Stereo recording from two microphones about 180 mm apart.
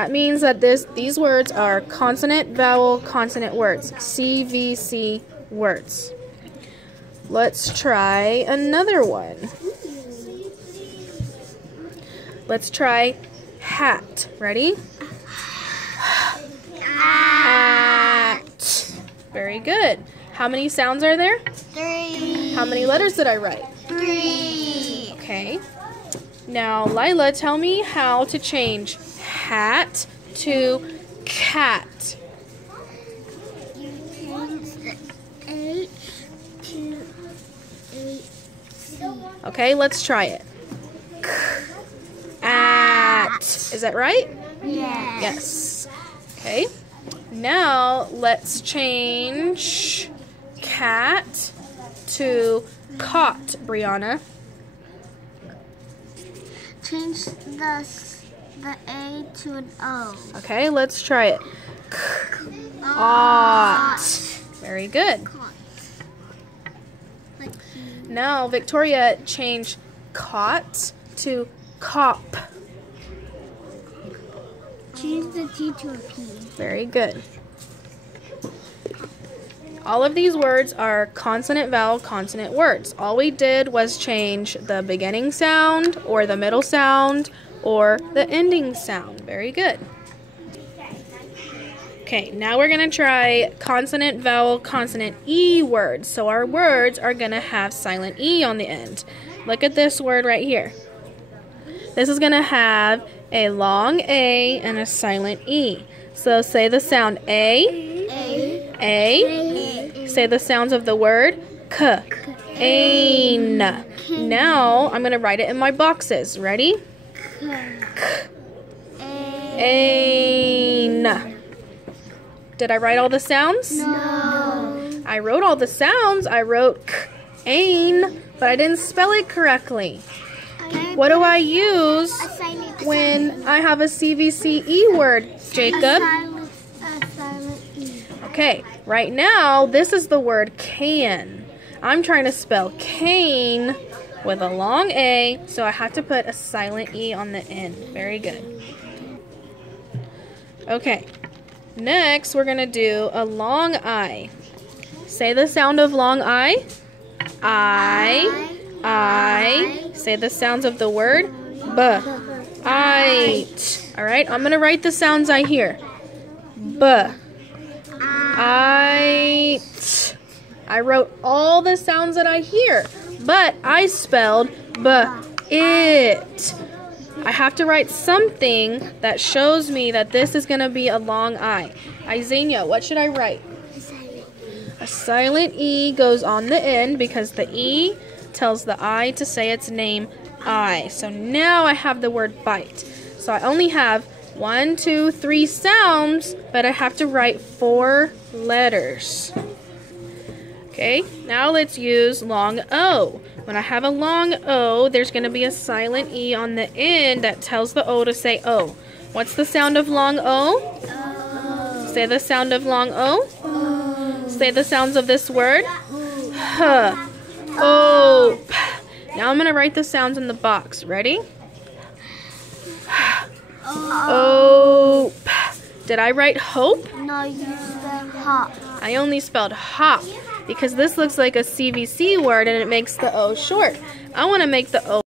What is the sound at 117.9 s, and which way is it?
Throat clearing, 5° right (ahead or behind).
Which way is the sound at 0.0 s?
10° right (ahead or behind).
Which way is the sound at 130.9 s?
10° right (ahead or behind).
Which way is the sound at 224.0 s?
5° right (ahead or behind).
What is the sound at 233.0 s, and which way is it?
A woman's voice, 20° left (ahead or behind).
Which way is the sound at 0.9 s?
30° right (ahead or behind).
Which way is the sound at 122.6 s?
Centre (ahead or behind).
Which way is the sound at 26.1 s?
5° right (ahead or behind).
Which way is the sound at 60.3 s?
10° right (ahead or behind).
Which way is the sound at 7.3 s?
15° right (ahead or behind).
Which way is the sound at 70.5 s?
15° right (ahead or behind).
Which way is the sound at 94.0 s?
Centre (ahead or behind).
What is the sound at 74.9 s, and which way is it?
A woman's voice, centre (ahead or behind).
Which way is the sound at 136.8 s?
20° right (ahead or behind).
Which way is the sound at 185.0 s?
20° right (ahead or behind).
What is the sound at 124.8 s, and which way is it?
A woman's voice, 5° right (ahead or behind).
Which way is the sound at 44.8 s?
5° right (ahead or behind).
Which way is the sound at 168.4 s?
10° right (ahead or behind).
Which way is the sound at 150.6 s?
5° right (ahead or behind).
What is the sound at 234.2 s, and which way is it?
Speech, centre (ahead or behind).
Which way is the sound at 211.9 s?
5° right (ahead or behind).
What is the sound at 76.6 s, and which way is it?
Speech, 15° right (ahead or behind).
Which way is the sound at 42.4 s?
10° right (ahead or behind).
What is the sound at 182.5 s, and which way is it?
A woman's voice, 25° right (ahead or behind).